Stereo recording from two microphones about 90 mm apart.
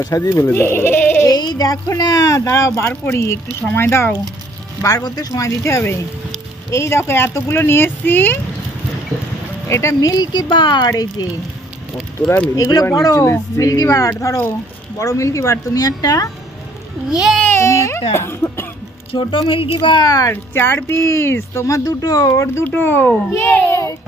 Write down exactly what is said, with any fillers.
সাজিয়ে বলে দাও। এই দেখো না, দাও বার করি, একটু সময় দাও, বার করতে সময় দিতে হবে। এই দেখো এতগুলো নিয়ে এসেছি, এটা মিল্কি বার। এই যে এগুলো বড় মিল্কি বার, ধরো বড় মিল্কি বার, তুমি একটা, তুমি একটা ছোট মিল্কি বার, চার পিস, তোমার দুটো, ওর দুটো।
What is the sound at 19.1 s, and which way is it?
Speech, 75° left (ahead or behind).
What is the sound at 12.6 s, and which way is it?
Speech, 40° left (ahead or behind).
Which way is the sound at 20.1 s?
40° left (ahead or behind).